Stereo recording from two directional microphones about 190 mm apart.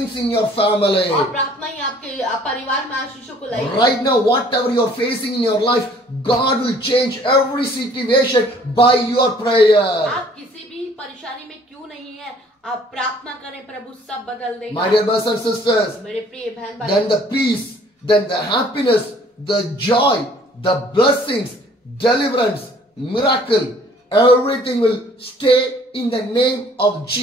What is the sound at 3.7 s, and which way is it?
A man's voice, 20° left (ahead or behind).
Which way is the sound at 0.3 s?
30° left (ahead or behind).